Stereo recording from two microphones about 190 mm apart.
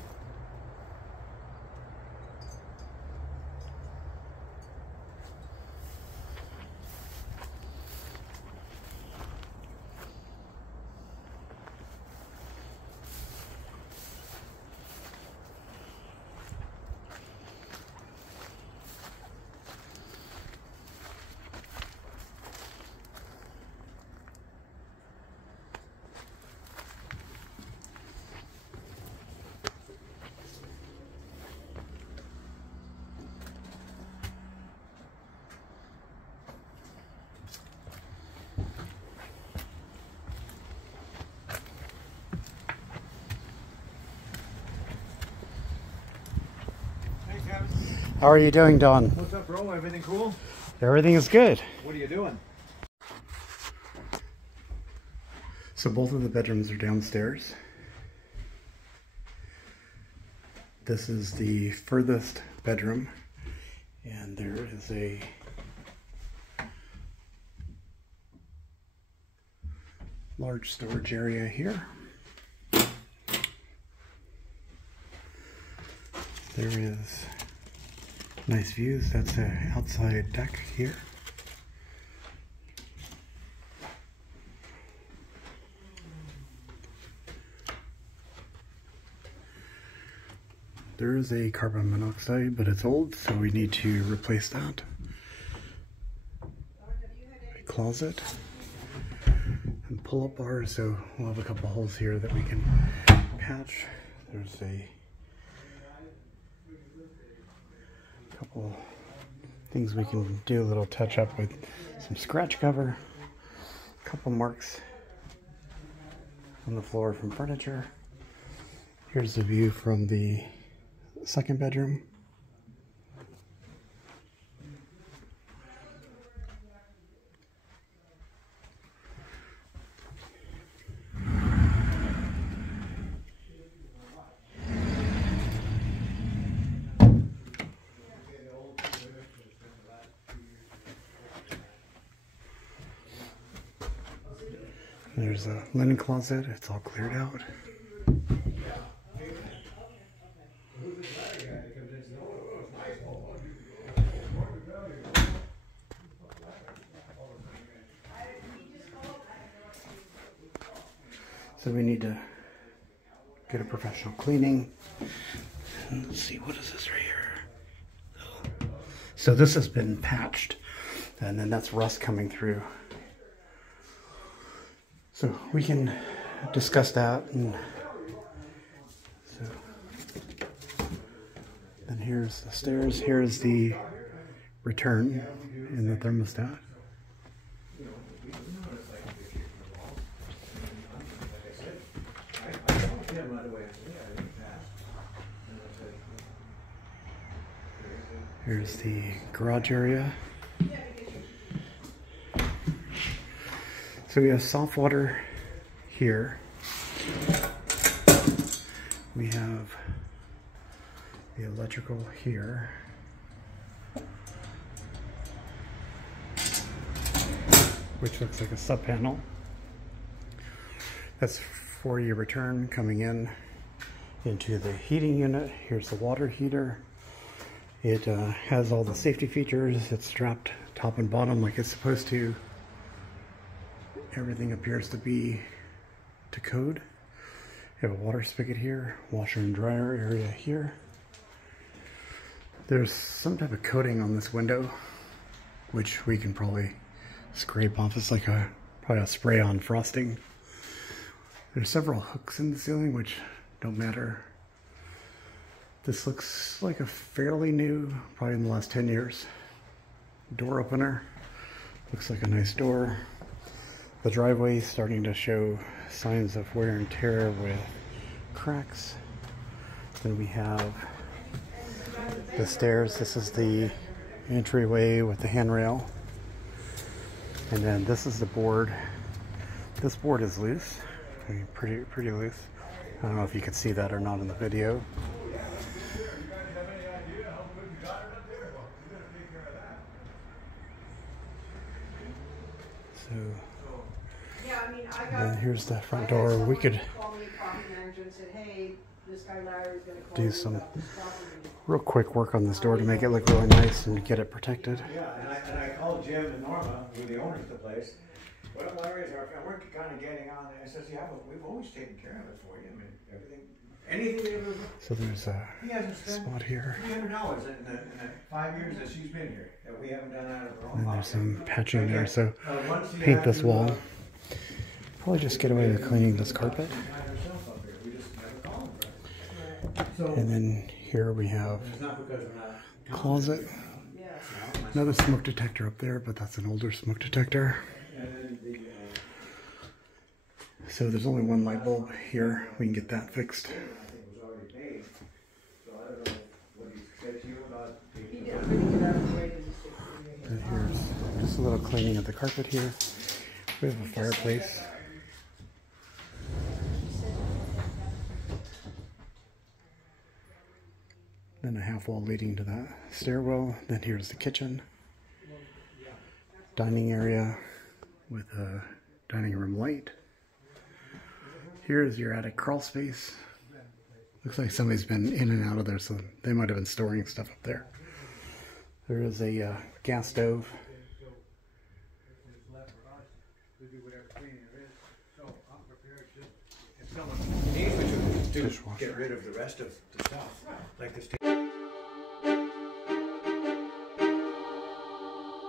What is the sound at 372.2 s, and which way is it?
Speech, 15° left (ahead or behind).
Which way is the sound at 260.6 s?
15° left (ahead or behind).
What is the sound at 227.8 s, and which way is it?
Speech, 15° left (ahead or behind).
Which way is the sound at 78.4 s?
10° left (ahead or behind).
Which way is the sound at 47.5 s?
20° left (ahead or behind).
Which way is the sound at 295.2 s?
15° left (ahead or behind).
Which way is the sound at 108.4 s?
5° left (ahead or behind).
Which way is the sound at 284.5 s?
10° left (ahead or behind).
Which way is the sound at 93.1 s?
5° left (ahead or behind).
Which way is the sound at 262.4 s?
15° left (ahead or behind).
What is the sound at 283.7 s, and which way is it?
Speech, centre (ahead or behind).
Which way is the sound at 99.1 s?
15° left (ahead or behind).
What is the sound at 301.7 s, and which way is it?
Speech, 5° left (ahead or behind).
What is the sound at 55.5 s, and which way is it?
Speech, 20° left (ahead or behind).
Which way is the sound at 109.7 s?
20° left (ahead or behind).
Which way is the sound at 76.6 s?
10° left (ahead or behind).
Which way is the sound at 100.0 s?
5° left (ahead or behind).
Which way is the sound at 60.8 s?
20° left (ahead or behind).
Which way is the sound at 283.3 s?
15° left (ahead or behind).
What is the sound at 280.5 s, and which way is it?
Speech, 5° left (ahead or behind).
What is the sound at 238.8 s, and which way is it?
Speech, 5° left (ahead or behind).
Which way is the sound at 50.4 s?
5° left (ahead or behind).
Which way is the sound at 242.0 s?
15° left (ahead or behind).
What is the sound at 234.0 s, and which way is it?
Speech, 10° left (ahead or behind).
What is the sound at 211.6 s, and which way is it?
Speech, centre (ahead or behind).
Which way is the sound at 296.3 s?
20° left (ahead or behind).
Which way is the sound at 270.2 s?
5° left (ahead or behind).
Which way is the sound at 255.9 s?
20° left (ahead or behind).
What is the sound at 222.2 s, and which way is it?
Speech, 10° left (ahead or behind).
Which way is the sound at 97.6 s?
20° left (ahead or behind).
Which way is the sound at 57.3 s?
10° left (ahead or behind).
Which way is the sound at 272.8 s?
20° left (ahead or behind).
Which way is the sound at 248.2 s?
15° left (ahead or behind).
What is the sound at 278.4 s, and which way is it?
Speech, centre (ahead or behind).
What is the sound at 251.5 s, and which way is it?
Speech, 15° left (ahead or behind).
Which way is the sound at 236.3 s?
20° left (ahead or behind).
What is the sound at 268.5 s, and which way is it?
Speech, 5° right (ahead or behind).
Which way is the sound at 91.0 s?
15° left (ahead or behind).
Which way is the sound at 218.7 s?
5° left (ahead or behind).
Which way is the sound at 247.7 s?
45° left (ahead or behind).